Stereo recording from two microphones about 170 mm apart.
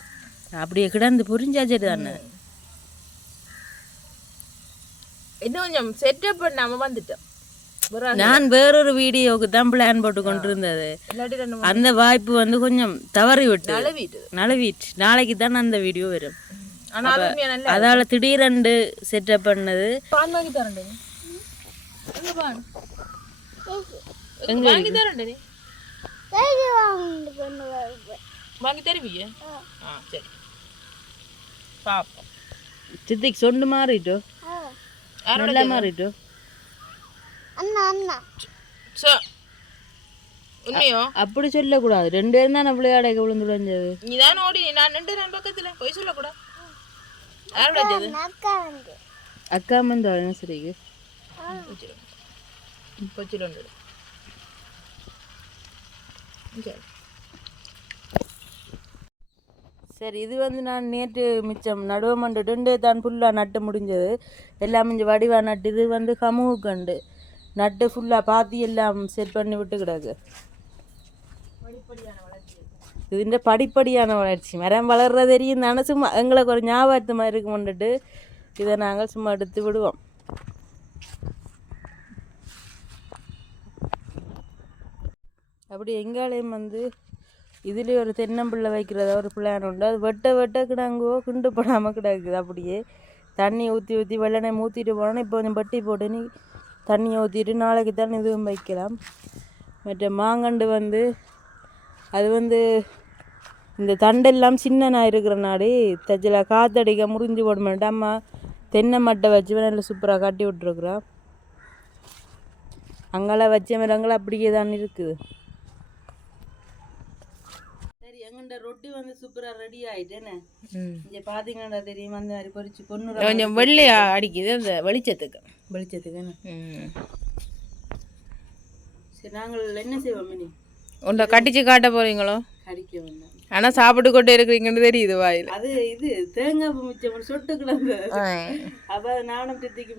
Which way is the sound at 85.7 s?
20° right (ahead or behind).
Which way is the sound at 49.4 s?
45° left (ahead or behind).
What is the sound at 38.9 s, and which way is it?
Speech, 50° right (ahead or behind).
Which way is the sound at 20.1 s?
30° left (ahead or behind).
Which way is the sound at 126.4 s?
5° left (ahead or behind).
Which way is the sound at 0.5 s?
10° left (ahead or behind).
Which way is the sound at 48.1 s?
15° right (ahead or behind).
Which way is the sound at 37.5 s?
20° right (ahead or behind).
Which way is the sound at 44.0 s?
55° right (ahead or behind).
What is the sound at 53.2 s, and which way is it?
Speech, 45° right (ahead or behind).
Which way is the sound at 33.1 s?
40° left (ahead or behind).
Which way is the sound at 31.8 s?
30° right (ahead or behind).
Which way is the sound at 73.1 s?
20° right (ahead or behind).